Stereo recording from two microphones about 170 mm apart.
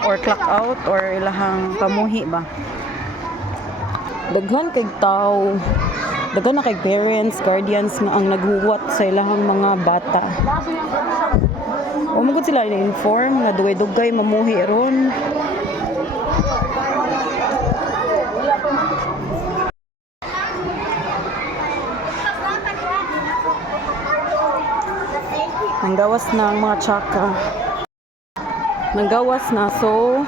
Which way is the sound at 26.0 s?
20° right (ahead or behind).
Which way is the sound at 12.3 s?
40° left (ahead or behind).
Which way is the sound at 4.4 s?
25° left (ahead or behind).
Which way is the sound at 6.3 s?
30° left (ahead or behind).